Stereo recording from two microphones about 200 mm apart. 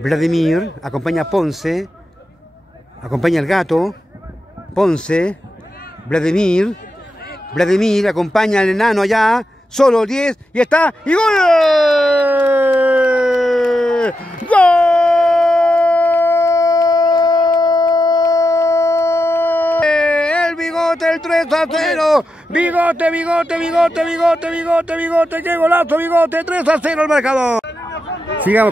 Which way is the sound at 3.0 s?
Centre (ahead or behind).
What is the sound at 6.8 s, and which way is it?
Run, 55° left (ahead or behind).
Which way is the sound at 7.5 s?
Centre (ahead or behind).